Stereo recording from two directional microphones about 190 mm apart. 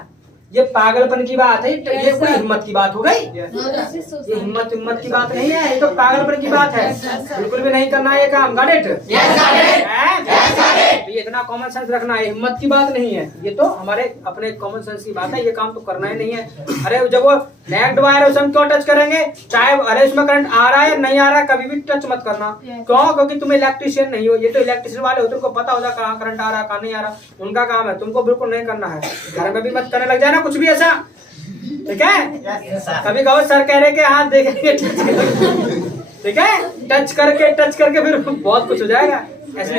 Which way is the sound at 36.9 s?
10° left (ahead or behind).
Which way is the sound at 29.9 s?
10° left (ahead or behind).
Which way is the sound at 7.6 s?
15° right (ahead or behind).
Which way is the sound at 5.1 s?
15° right (ahead or behind).